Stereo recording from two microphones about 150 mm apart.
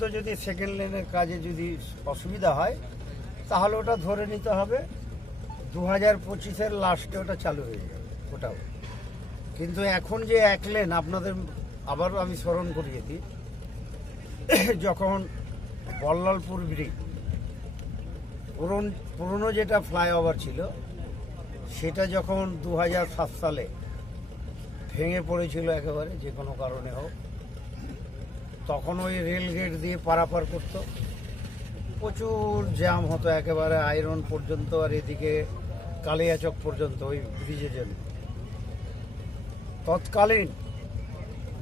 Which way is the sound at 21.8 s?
20° left (ahead or behind).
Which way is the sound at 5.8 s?
15° left (ahead or behind).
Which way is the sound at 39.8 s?
25° left (ahead or behind).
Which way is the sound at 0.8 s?
30° left (ahead or behind).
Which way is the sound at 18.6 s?
25° left (ahead or behind).